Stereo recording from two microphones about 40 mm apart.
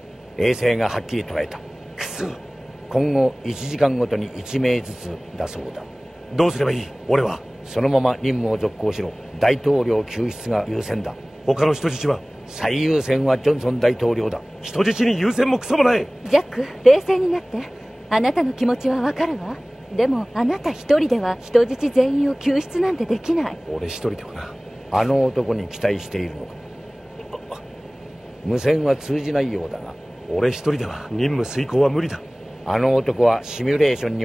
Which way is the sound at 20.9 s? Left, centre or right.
Centre.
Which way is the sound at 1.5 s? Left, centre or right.
Centre.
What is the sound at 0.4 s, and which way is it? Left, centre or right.
A man's voice, centre.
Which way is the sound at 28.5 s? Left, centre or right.
Centre.